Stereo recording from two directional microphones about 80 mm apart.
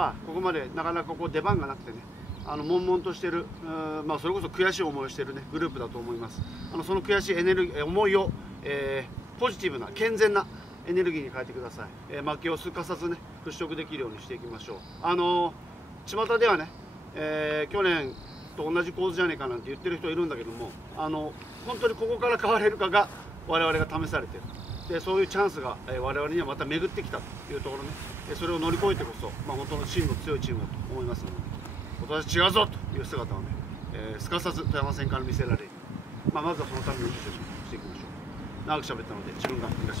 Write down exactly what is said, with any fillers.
ここまでなかなかこう出番がなくてね、あの悶々としている、まあ、それこそ悔しい思いをしている、ね、グループだと思います。あのその悔しいエネルギー、思いを、えー、ポジティブな健全なエネルギーに変えてください。えー、負けをすかさずね払拭できるようにしていきましょう。あのー、巷ではね、えー、去年と同じ構図じゃねえかなんて言ってる人いるんだけども、あの本当にここから変われるかが我々が試されている。でそういうチャンスが、えー、我々にはまた巡ってきたというところね、それを乗り越えてこそ、まあ、本当の真の強いチームだと思いますので、今年違うぞという姿をね、えー、すかさず富山戦から見せられる、まあ、まずはそのためのいい練習をしていきましょう。長く喋ったので自分が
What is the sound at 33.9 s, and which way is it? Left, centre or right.
Speech, centre.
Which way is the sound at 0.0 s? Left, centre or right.
Centre.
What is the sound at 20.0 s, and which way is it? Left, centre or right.
Speech, centre.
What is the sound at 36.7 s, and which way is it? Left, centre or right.
Speech, right.